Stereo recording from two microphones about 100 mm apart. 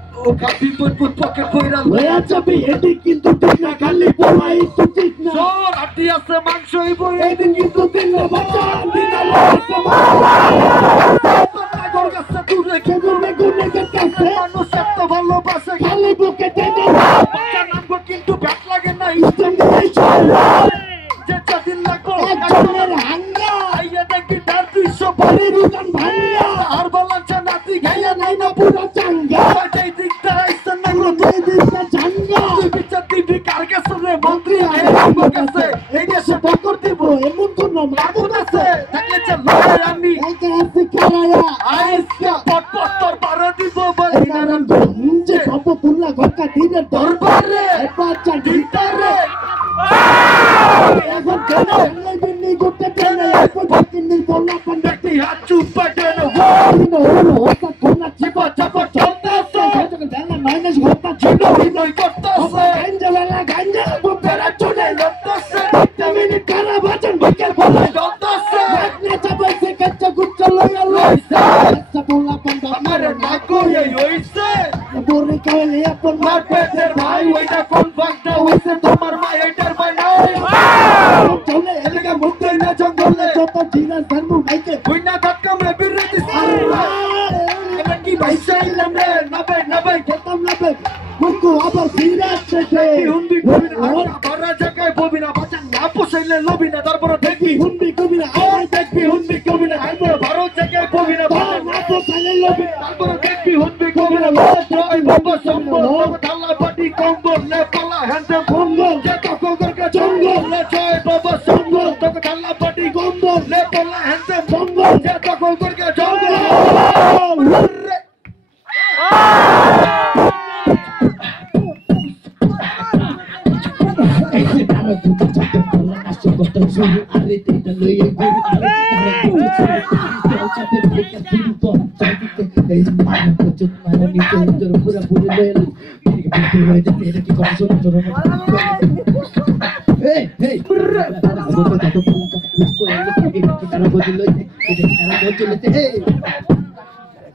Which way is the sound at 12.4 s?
45° right (ahead or behind).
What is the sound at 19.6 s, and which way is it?
Crowd, 25° right (ahead or behind).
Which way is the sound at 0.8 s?
50° right (ahead or behind).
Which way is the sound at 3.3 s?
25° right (ahead or behind).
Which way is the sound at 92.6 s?
35° right (ahead or behind).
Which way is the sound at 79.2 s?
40° right (ahead or behind).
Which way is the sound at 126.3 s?
30° right (ahead or behind).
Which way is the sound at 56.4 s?
20° right (ahead or behind).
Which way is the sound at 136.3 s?
35° right (ahead or behind).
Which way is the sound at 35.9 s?
55° right (ahead or behind).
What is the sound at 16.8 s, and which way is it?
Battle cry, 20° right (ahead or behind).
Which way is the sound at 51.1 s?
40° right (ahead or behind).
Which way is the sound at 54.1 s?
35° right (ahead or behind).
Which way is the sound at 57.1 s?
25° right (ahead or behind).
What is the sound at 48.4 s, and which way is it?
Crowd, 40° right (ahead or behind).